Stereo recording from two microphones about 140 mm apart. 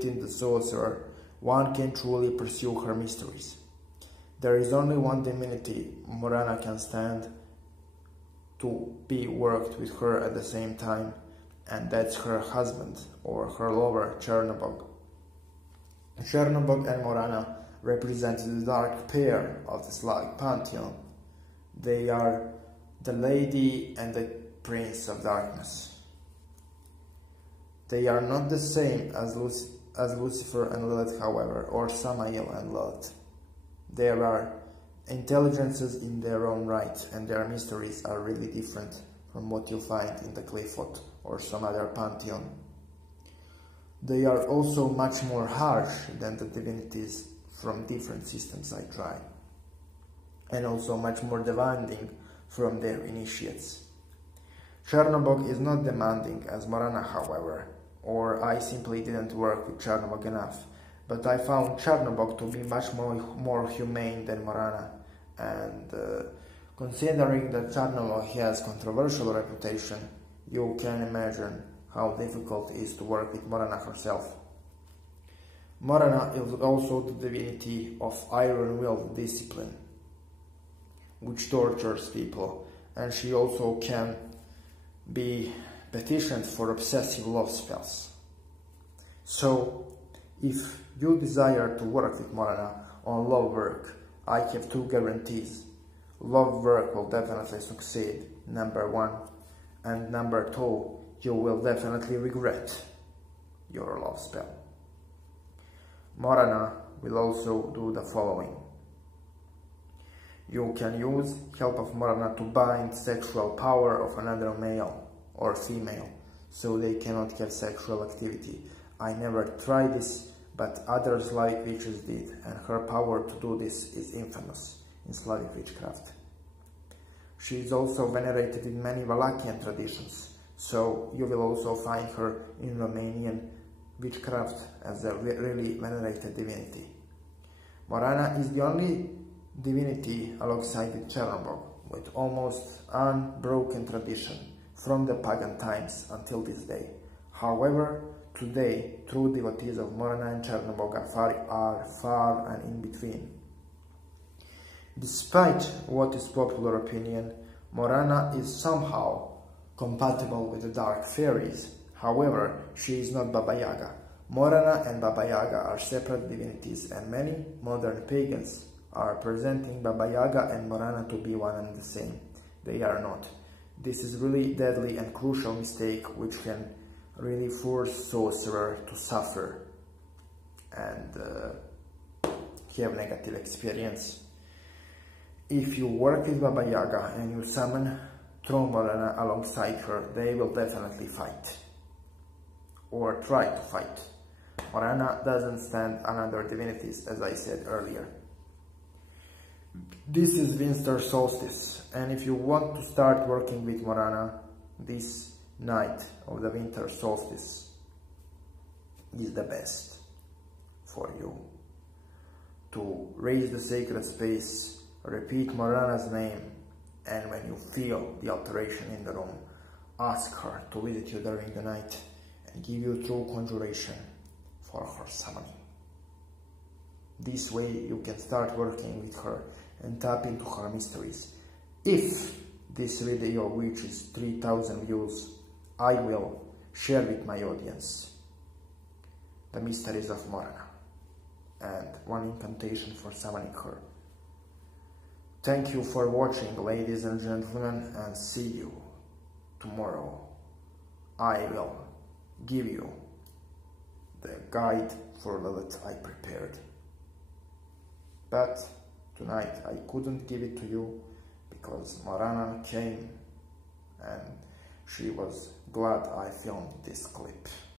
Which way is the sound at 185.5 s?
15° right (ahead or behind).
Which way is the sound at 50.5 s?
20° right (ahead or behind).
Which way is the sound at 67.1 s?
25° right (ahead or behind).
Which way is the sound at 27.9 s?
20° right (ahead or behind).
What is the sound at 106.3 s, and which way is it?
A man's voice, 20° right (ahead or behind).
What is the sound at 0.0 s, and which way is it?
A man's voice, 25° right (ahead or behind).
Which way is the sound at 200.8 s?
15° right (ahead or behind).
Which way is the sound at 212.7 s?
25° right (ahead or behind).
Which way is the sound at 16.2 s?
25° right (ahead or behind).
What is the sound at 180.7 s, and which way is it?
A man's voice, 20° right (ahead or behind).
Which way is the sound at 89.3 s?
25° right (ahead or behind).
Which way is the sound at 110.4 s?
25° right (ahead or behind).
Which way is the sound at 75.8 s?
20° right (ahead or behind).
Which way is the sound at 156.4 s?
25° right (ahead or behind).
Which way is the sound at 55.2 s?
30° right (ahead or behind).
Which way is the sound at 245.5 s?
25° right (ahead or behind).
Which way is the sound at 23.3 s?
25° right (ahead or behind).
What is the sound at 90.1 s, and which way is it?
A man's voice, 25° right (ahead or behind).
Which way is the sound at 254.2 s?
20° right (ahead or behind).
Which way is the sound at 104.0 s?
25° right (ahead or behind).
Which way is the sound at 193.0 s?
15° right (ahead or behind).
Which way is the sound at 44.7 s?
25° right (ahead or behind).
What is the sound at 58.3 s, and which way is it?
Speech, 25° right (ahead or behind).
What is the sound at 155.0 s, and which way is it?
Speech, 25° right (ahead or behind).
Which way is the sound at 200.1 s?
15° right (ahead or behind).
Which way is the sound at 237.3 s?
20° right (ahead or behind).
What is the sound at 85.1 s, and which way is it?
Speech, 15° right (ahead or behind).